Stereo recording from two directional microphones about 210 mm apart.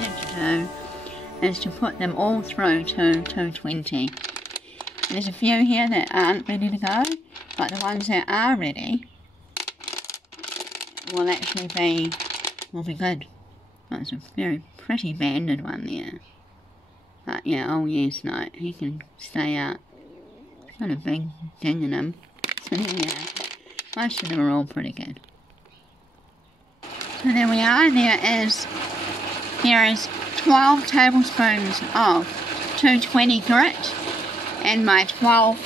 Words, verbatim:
to is to put them all through to two twenty. There's a few here that aren't ready to go, but the ones that are ready will actually be, will be good. That's a very pretty banded one there. But yeah, oh yes, no, he can stay out. It's got a big ding in him. So yeah, most of them are all pretty good. So there we are, there is, there is twelve tablespoons of two twenty grit and my twelve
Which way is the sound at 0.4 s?
5° left (ahead or behind).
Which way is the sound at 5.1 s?
5° left (ahead or behind).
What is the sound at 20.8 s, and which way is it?
Speech, 5° left (ahead or behind).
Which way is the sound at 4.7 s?
20° left (ahead or behind).